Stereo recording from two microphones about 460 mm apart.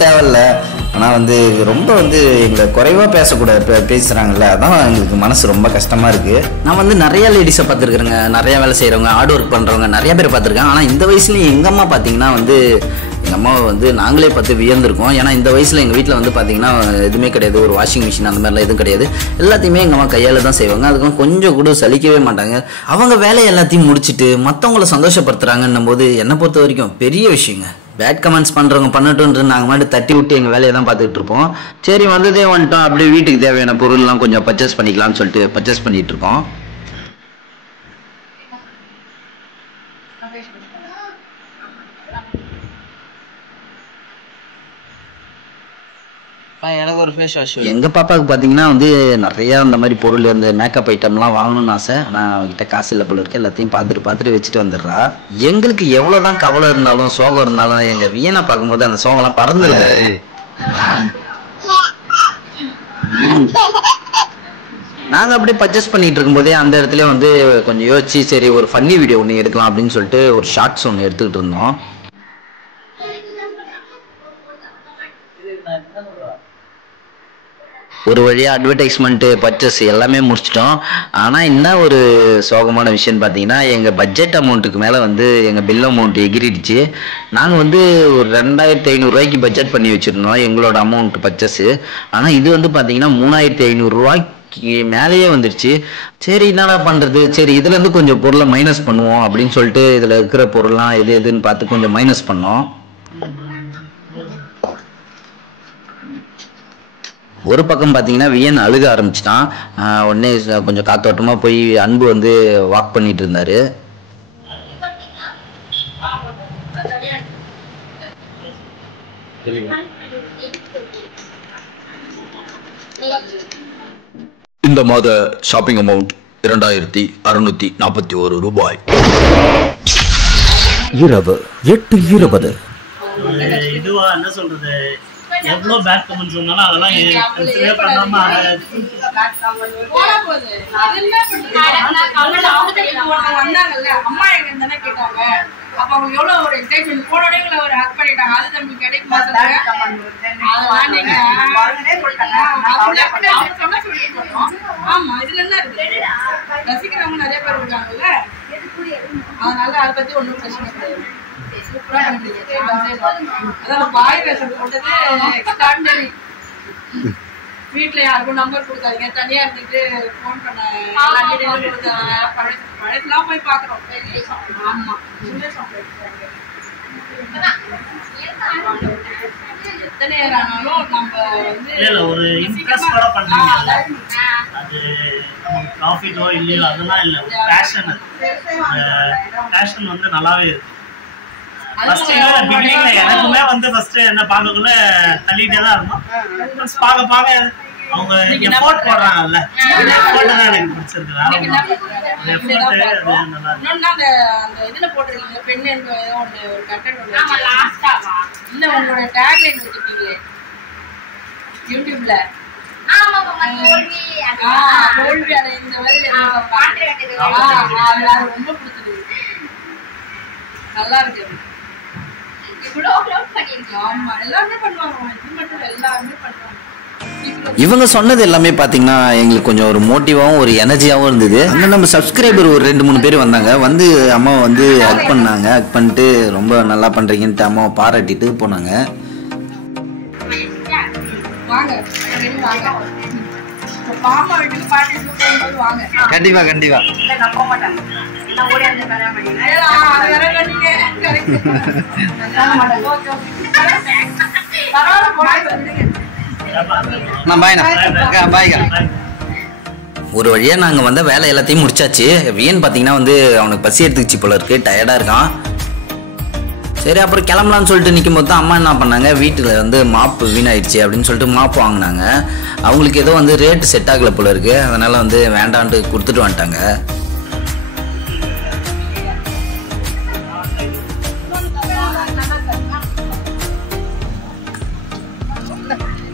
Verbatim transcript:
தேவையில்ல. ஆனால் வந்து ரொம்ப வந்து எங்களை குறைவாக பேசக்கூடாது பேசுகிறாங்கல்ல, அதான் எங்களுக்கு மனசு ரொம்ப கஷ்டமாக இருக்குது. நான் வந்து நிறையா லேடிஸை பார்த்துருக்குறேங்க, நிறையா வேலை செய்கிறவங்க, ஹார்ட் ஒர்க் பண்ணுறவங்க நிறைய பேர் பார்த்துருக்கேன். ஆனால் இந்த வயசுலேயும் எங்கள் அம்மா பார்த்தீங்கன்னா வந்து எங்கள் அம்மாவை வந்து நாங்களே பார்த்து வியந்திருக்கோம். ஏன்னா இந்த வயசில் எங்கள் வீட்டில் வந்து பார்த்திங்கன்னா எதுவுமே கிடையாது, ஒரு வாஷிங் மிஷின் அந்த மாதிரிலாம் எதுவும் கிடையாது. எல்லாத்தையுமே எங்கள் அம்மா கையால் தான் செய்வாங்க. அதுக்கும் கொஞ்சம் கூட சலிக்கவே மாட்டாங்க. அவங்க வேலையை எல்லாத்தையும் முடிச்சுட்டு மற்றவங்கள சந்தோஷப்படுத்துகிறாங்கன்னும் போது என்னை பொறுத்த வரைக்கும் பெரிய விஷயங்க. பேட் கமெண்ட்ஸ் பண்ணுறவங்க பண்ணட்டும்ன்று நாங்கள் மட்டும் தட்டி விட்டு எங்கள் வேலையை தான் பார்த்துக்கிட்டு இருப்போம். சரி வந்ததே வந்துட்டோம், அப்படியே வீட்டுக்கு தேவையான பொருள்லாம் கொஞ்சம் பர்ச்சேஸ் பண்ணிக்கலாம்னு சொல்லிட்டு பர்ச்சேஸ் பண்ணிகிட்டு இருக்கோம். எனக்கு ஒரு ஃபேஸ் வாஷ். எங்கள் பாப்பாவுக்கு பார்த்தீங்கன்னா வந்து நிறையா அந்த மாதிரி பொருள் இந்த மேக்கப் ஐட்டம்லாம் வாங்கணும்னு ஆசை. நான் அவங்ககிட்ட காசு இல்லை போல இருக்கு. எல்லாத்தையும் பார்த்துட்டு பார்த்துட்டு வச்சுட்டு வந்துடுறா. எங்களுக்கு எவ்வளோதான் கவலை இருந்தாலும் சோகம் இருந்தாலும் எங்கள் வியனை பார்க்கும்போது அந்த சோகம்லாம் பறந்துடுது. நாங்கள் அப்படியே பர்ச்சேஸ் பண்ணிட்டு இருக்கும்போதே அந்த இடத்துல வந்து கொஞ்சம் யோசிச்சு சரி ஒரு ஃபன்னி வீடியோ ஒன்று எடுக்கலாம் அப்படின்னு சொல்லிட்டு ஒரு ஷார்ட்ஸ் ஒன்று எடுத்துக்கிட்டு இருந்தோம். ஒரு வழியாக அட்வர்டைஸ்மெண்ட்டு பர்ச்சேஸ் எல்லாமே முடிச்சிட்டோம். ஆனால் என்ன ஒரு சோகமான விஷயம்னு பார்த்தீங்கன்னா எங்கள் பட்ஜெட் அமௌண்ட்டுக்கு மேலே வந்து எங்கள் பில் அமௌண்ட் எகிரிடுச்சு. நாங்கள் வந்து ஒரு ரெண்டாயிரத்தி ஐநூறுரூவாய்க்கு பட்ஜெட் பண்ணி வச்சுருந்தோம் எங்களோட அமௌண்ட் பர்ச்சேஸு. ஆனால் இது வந்து பார்த்தீங்கன்னா மூணாயிரத்தி ஐநூறுரூவாய்க்கு மேலேயே வந்துடுச்சு. சரி என்னடா பண்ணுறது, சரி இதுலேருந்து கொஞ்சம் பொருளை மைனஸ் பண்ணுவோம் அப்படின்னு சொல்லிட்டு இதில் இருக்கிற பொருள்லாம் எது எதுன்னு பார்த்து கொஞ்சம் மைனஸ் பண்ணோம். ஒரு பக்கம் பார்த்தீங்கன்னா வியன் அழுக ஆரம்பிச்சிட்டான். உடனே கொஞ்சம் காத்தோட்டமாக போய் அன்பு வந்து வாக் பண்ணிட்டு இருந்தாரு. இந்த மாத ஷாப்பிங் அமௌண்ட் இரண்டாயிரத்தி அறுநூத்தி நாற்பத்தி ஒரு ரூபாய். இரவு எட்டு இருபது. இதுவா என்ன சொல்றது, எவ்வளோ பேட் கமெண்ட்ஸ் சொன்னாலும் அதெல்லாம் கன்சிடர் பண்ணாம அம்மா எங்க தானே கேட்டாங்க. அப்ப அவங்க எவ்வளவு ஒரு எக்ஸைட்மென்ட் போனோட ஒரு ஹக் பண்ணிட்டாங்க. அது நமக்கு கிடைக்குமா சொல்லுங்க. அதெல்லாம் நீங்க சொன்னா சொல்லிட்டு ஆமா இதுல என்ன இருக்கு, ரசிக்கிறவங்க நிறைய பேர் இருக்காங்கல்ல, அதனால அதை பத்தி ஒன்றும் பிரச்சனை கிடையாது. வீட்டுல யாருக்கும் நம்பர் கொடுக்காதீங்க, தனியா இருந்துட்டு போன் பண்ண பழசெல்லாம் போய் பாக்குறோம். ஆமா எத்தனை நேரம் நம்ம வந்து ஒரு இன்ட்ரெஸ்ட் கூட பண்ணலாம். அது ப்ராஃபிட்டோ இல்லையோ அதெல்லாம் இல்லை, ஒரு பேஷன். பேஷன் வந்து நல்லாவே இருக்கு. எனக்குமே வந்து ஃபர்ஸ்ட் என்ன பார்க்கக்குள்ள தள்ளிட்டே தான் இருந்தோம். பார்க்க பார்க்க அவங்க எஃபோர்ட் போடுறாங்கல்ல, எஃபோர்ட் தான் எனக்கு பிடிச்சிருக்கு. இதுல போட்டுருக்கீங்க பெண் ஒரு கண்டென்ட் இல்ல, உங்களோட டேக்லைன் வச்சிருக்கீங்களே யூடியூப்ல, தோல்வி அடைந்த ரொம்ப பிடிச்சது, நல்லா இருக்கு. இவங்க சொன்னது எல்லாமே பார்த்தீங்கன்னா எங்களுக்கு கொஞ்சம் ஒரு மோட்டிவாகவும் ஒரு எனர்ஜியாகவும் இருந்தது. அந்த நம்ம சப்ஸ்கிரைபர் ஒரு ரெண்டு மூணு பேர் வந்தாங்க, வந்து அம்மாவை வந்து ஹக் பண்ணாங்க. ஹக் பண்ணிட்டு ரொம்ப நல்லா பண்ணுறீங்கன்ட்டு அம்மாவை பாராட்டிட்டு போனாங்க. கண்டிப்பா கண்டிப்பா ஒரு வழியா நாங்க வந்த வேலை எல்லாத்தையும் முடிச்சாச்சு. வியன் பாத்தீங்கன்னா வந்து அவனுக்கு பசி எடுத்துக்கிச்சு போல இருக்கு, டயர்டா இருக்கான். சரி அப்புறம் கிளம்பலான்னு சொல்லிட்டு நிற்கும் போது தான் அம்மா என்ன பண்ணாங்க, வீட்டில் வந்து மாப்பு வீணாயிடுச்சு அப்படின்னு சொல்லிட்டு மாப்பு வாங்கினாங்க. அவங்களுக்கு ஏதோ வந்து ரேட்டு செட் ஆகலை போல இருக்கு, அதனால வந்து வேண்டான்ட்டு கொடுத்துட்டு வந்துட்டாங்க.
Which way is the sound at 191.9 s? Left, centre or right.
Right.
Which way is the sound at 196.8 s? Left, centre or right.
Right.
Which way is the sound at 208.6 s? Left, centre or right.
Right.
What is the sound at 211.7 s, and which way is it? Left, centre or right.
A man's voice, right.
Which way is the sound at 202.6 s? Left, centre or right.
Right.